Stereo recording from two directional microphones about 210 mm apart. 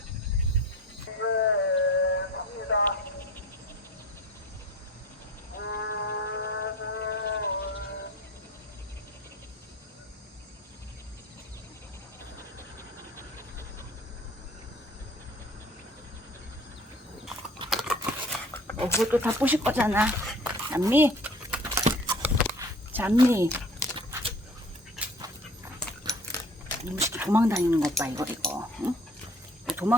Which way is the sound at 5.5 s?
55° left (ahead or behind).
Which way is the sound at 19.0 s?
10° right (ahead or behind).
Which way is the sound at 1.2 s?
60° left (ahead or behind).